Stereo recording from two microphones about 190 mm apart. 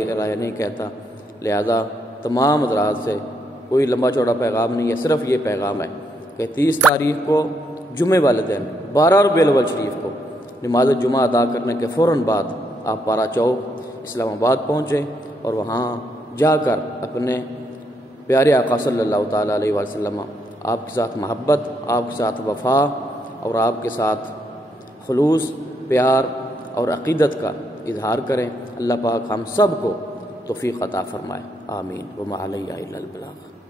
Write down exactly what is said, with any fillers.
राय नहीं कहता। लिहाजा तमाम हज़रात से कोई लंबा चौड़ा पैगाम नहीं है, सिर्फ ये पैगाम है कि तीस तारीख को जुमे वाले दिन बारह रबीउल अव्वल शरीफ को नमाज जुमा अदा करने के फ़ौरन बाद आप पारा चौक इस्लामाबाद पहुँचे और वहाँ जाकर अपने प्यारे आका सल्लल्लाहु ताला अलैहि वसल्लम आपके साथ मोहब्बत, आपके साथ वफ़ा और आपके साथ खुलूस, प्यार और अक़ीदत का इजहार करें। अल्लाह पाक हम सब को तौफ़ीक़ अता फ़रमाए। आमीन। व मा अलैना इल्लल बलाग़।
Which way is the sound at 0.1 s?
15° left (ahead or behind).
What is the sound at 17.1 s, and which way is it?
A man's voice, 15° left (ahead or behind).